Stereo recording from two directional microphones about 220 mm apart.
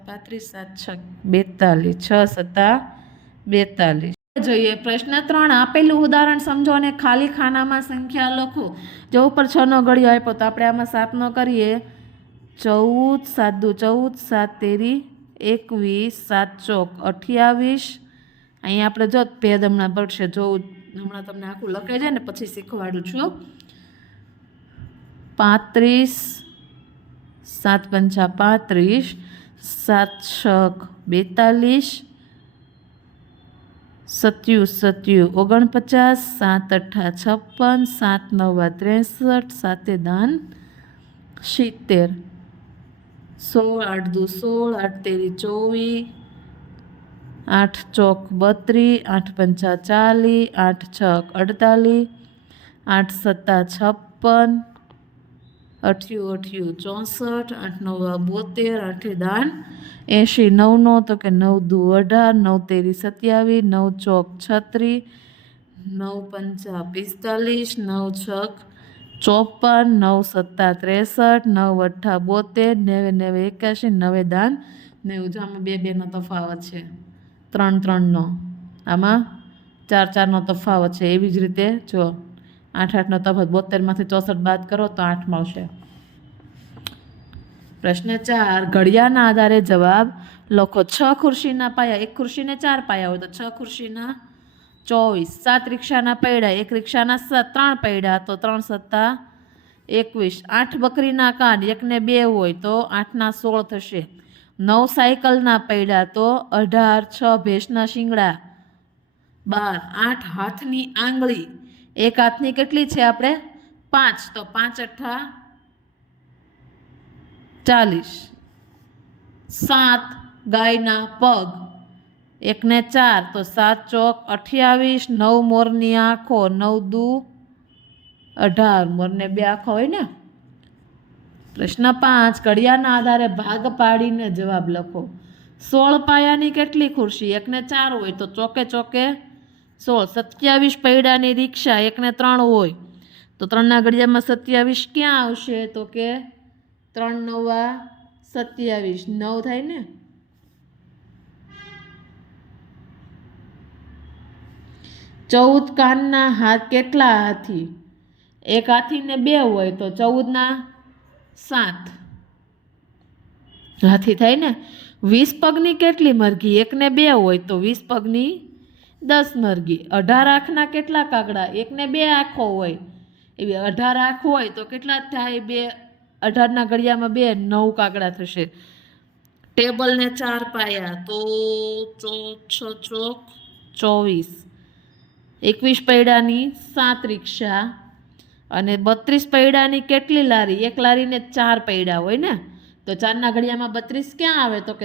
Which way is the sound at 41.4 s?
45° right (ahead or behind).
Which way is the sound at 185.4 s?
35° right (ahead or behind).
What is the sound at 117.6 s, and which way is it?
A woman's voice, 45° right (ahead or behind).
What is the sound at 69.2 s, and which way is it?
A woman's voice, 50° right (ahead or behind).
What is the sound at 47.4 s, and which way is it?
Speech, 50° right (ahead or behind).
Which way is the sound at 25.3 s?
45° right (ahead or behind).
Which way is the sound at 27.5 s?
45° right (ahead or behind).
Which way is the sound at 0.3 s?
40° right (ahead or behind).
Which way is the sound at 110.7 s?
45° right (ahead or behind).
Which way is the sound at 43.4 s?
45° right (ahead or behind).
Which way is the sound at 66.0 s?
Centre (ahead or behind).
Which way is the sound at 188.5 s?
45° right (ahead or behind).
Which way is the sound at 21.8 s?
45° right (ahead or behind).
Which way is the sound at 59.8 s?
40° right (ahead or behind).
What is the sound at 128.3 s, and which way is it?
A woman's voice, 45° right (ahead or behind).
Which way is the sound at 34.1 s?
50° right (ahead or behind).